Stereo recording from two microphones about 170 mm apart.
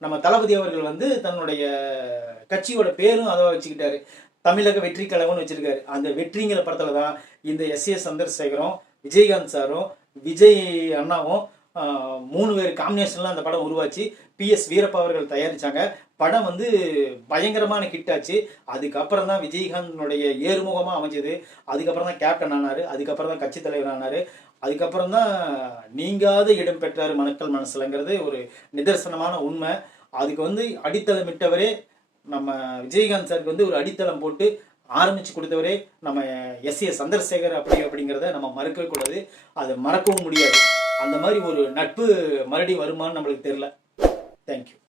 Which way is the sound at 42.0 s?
15° left (ahead or behind).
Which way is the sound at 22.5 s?
15° left (ahead or behind).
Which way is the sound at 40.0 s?
Centre (ahead or behind).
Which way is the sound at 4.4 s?
15° left (ahead or behind).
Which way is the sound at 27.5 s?
15° left (ahead or behind).